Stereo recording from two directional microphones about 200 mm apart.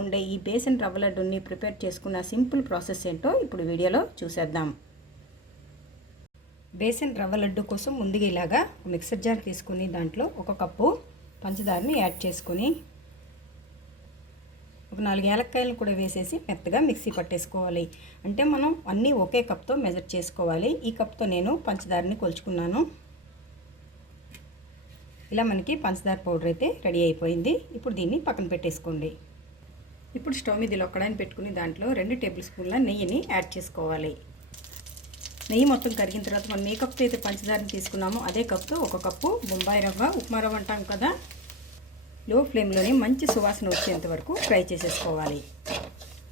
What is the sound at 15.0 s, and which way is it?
Speech, 35° left (ahead or behind).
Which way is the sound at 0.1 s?
25° left (ahead or behind).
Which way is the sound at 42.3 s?
40° left (ahead or behind).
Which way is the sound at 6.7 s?
40° left (ahead or behind).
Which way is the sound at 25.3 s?
40° left (ahead or behind).